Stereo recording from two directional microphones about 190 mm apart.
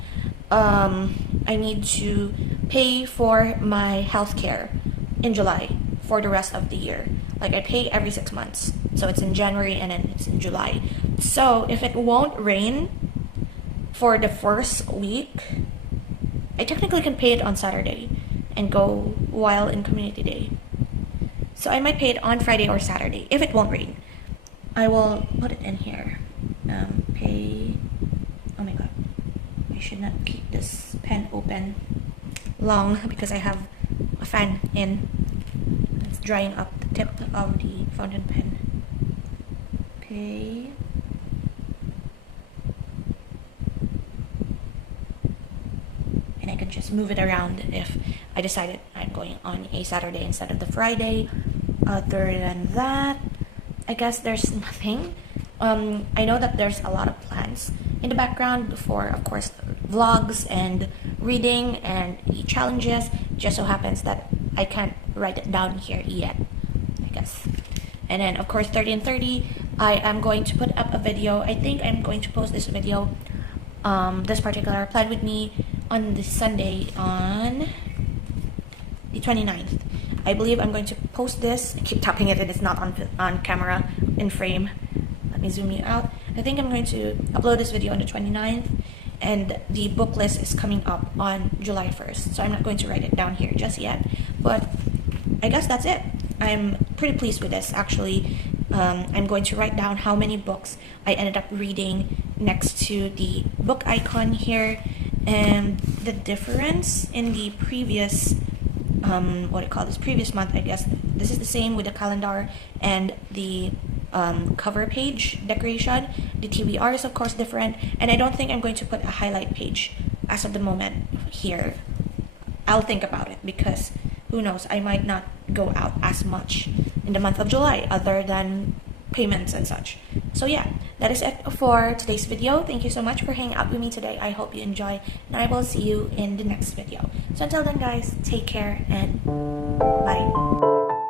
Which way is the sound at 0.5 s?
25° right (ahead or behind).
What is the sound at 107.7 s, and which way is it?
A woman's voice, 35° right (ahead or behind).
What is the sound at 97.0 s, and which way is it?
A woman's voice, 25° right (ahead or behind).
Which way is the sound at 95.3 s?
30° right (ahead or behind).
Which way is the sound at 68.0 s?
35° right (ahead or behind).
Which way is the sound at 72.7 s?
20° right (ahead or behind).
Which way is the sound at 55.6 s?
25° right (ahead or behind).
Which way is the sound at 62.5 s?
25° right (ahead or behind).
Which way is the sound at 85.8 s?
35° right (ahead or behind).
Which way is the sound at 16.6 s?
25° right (ahead or behind).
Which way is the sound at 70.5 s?
35° right (ahead or behind).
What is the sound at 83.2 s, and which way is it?
A woman's voice, centre (ahead or behind).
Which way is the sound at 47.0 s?
60° right (ahead or behind).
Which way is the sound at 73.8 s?
10° right (ahead or behind).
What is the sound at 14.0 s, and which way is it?
A woman's voice, 25° right (ahead or behind).